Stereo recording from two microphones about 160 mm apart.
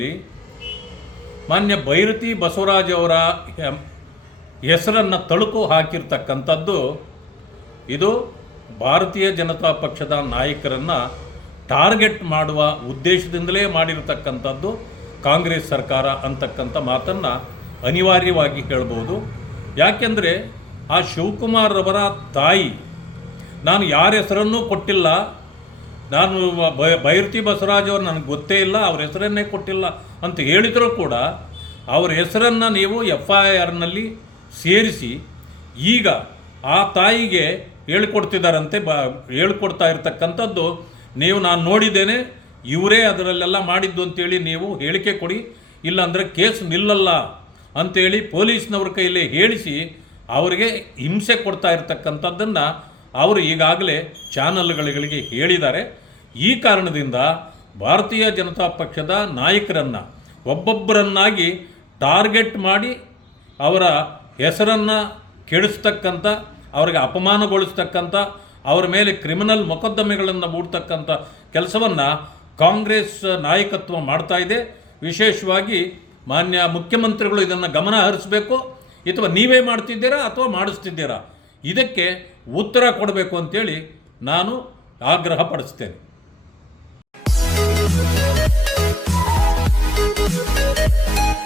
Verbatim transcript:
ಮಾನ್ಯ ಭೈರತಿ ಬಸವರಾಜ್ ಅವರ ಹೆಸರನ್ನು ತಳುಕು ಹಾಕಿರ್ತಕ್ಕಂಥದ್ದು ಇದು ಭಾರತೀಯ ಜನತಾ ಪಕ್ಷದ ನಾಯಕರನ್ನು ಟಾರ್ಗೆಟ್ ಮಾಡುವ ಉದ್ದೇಶದಿಂದಲೇ ಮಾಡಿರತಕ್ಕಂಥದ್ದು ಕಾಂಗ್ರೆಸ್ ಸರ್ಕಾರ ಅಂತಕ್ಕಂಥ ಮಾತನ್ನು ಅನಿವಾರ್ಯವಾಗಿ ಹೇಳ್ಬೋದು. ಯಾಕೆಂದರೆ ಆ ಶಿವಕುಮಾರ್ ಅವರ ತಾಯಿ ನಾನು ಯಾರ ಹೆಸರನ್ನೂ ಕೊಟ್ಟಿಲ್ಲ, ನಾನು ಭೈರತಿ ಬಸವರಾಜ್ ಅವರು ನನಗೆ ಗೊತ್ತೇ ಇಲ್ಲ, ಅವ್ರ ಹೆಸರನ್ನೇ ಕೊಟ್ಟಿಲ್ಲ ಅಂತ ಹೇಳಿದರೂ ಕೂಡ ಅವ್ರ ಹೆಸರನ್ನು ನೀವು ಎಫ್ ಐ ಆರ್ನಲ್ಲಿ ಸೇರಿಸಿ ಈಗ ಆ ತಾಯಿಗೆ ಹೇಳ್ಕೊಡ್ತಿದ್ದಾರಂತೆ. ಬ ಹೇಳ್ಕೊಡ್ತಾ ಇರ್ತಕ್ಕಂಥದ್ದು ನೀವು ನಾನು ನೋಡಿದ್ದೇನೆ, ಇವರೇ ಅದರಲ್ಲೆಲ್ಲ ಮಾಡಿದ್ದು ಅಂತೇಳಿ ನೀವು ಹೇಳಿಕೆ ಕೊಡಿ, ಇಲ್ಲಾಂದರೆ ಕೇಸ್ ನಿಲ್ಲಲ್ಲ ಅಂಥೇಳಿ ಪೊಲೀಸ್ನವ್ರ ಕೈಯಲ್ಲಿ ಹೇಳಿಸಿ ಅವರಿಗೆ ಹಿಂಸೆ ಕೊಡ್ತಾ ಇರ್ತಕ್ಕಂಥದ್ದನ್ನು ಅವರು ಈಗಾಗಲೇ ಚಾನಲ್ಗಳಿಗೆ ಹೇಳಿದ್ದಾರೆ. ಈ ಕಾರಣದಿಂದ ಭಾರತೀಯ ಜನತಾ ಪಕ್ಷದ ನಾಯಕರನ್ನು ಒಬ್ಬೊಬ್ಬರನ್ನಾಗಿ ಟಾರ್ಗೆಟ್ ಮಾಡಿ ಅವರ ಹೆಸರನ್ನು ಕೆಡಿಸ್ತಕ್ಕಂಥ, ಅವರಿಗೆ ಅಪಮಾನಗೊಳಿಸ್ತಕ್ಕಂಥ, ಅವರ ಮೇಲೆ ಕ್ರಿಮಿನಲ್ ಮೊಕದ್ದಮೆಗಳನ್ನು ಹೂಡ್ತಕ್ಕಂಥ ಕೆಲಸವನ್ನು ಕಾಂಗ್ರೆಸ್ ನಾಯಕತ್ವ ಮಾಡ್ತಾ ಇದೆ. ವಿಶೇಷವಾಗಿ ಮಾನ್ಯ ಮುಖ್ಯಮಂತ್ರಿಗಳು ಇದನ್ನು ಗಮನ ಹರಿಸಬೇಕು. ಅಥವಾ ನೀವೇ ಮಾಡ್ತಿದ್ದೀರಾ ಅಥವಾ ಮಾಡಿಸ್ತಿದ್ದೀರಾ, ಇದಕ್ಕೆ ಉತ್ತರ ಕೊಡಬೇಕು ಅಂತೇಳಿ ನಾನು ಆಗ್ರಹ ಪಡಿಸ್ತೇನೆ.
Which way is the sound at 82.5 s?
30° left (ahead or behind).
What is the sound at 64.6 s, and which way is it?
A man's voice, 25° left (ahead or behind).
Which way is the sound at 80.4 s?
30° left (ahead or behind).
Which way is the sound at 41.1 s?
25° left (ahead or behind).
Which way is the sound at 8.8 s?
25° left (ahead or behind).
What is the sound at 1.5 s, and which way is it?
A man's voice, 20° left (ahead or behind).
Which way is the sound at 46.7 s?
25° left (ahead or behind).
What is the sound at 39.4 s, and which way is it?
A man's voice, 25° left (ahead or behind).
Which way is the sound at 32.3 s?
25° left (ahead or behind).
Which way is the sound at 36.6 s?
25° left (ahead or behind).